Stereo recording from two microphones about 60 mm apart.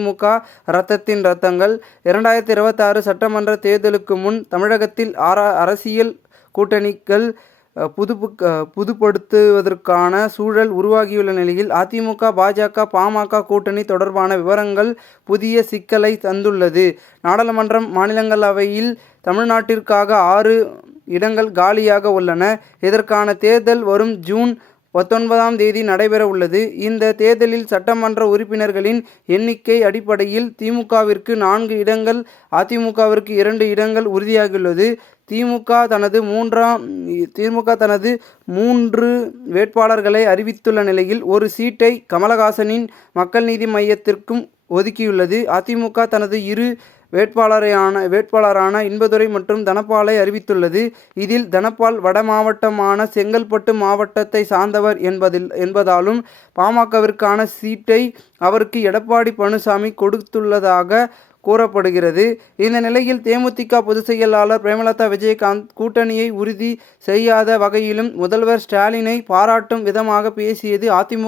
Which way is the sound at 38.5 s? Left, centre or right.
Left.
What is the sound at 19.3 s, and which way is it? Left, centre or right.
Speech, centre.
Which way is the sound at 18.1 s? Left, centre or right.
Left.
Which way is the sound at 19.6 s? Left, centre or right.
Left.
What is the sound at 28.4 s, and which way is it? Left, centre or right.
Speech, left.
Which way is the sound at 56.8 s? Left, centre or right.
Left.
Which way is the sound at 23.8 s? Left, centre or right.
Left.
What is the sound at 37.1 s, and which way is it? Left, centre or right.
Speech, left.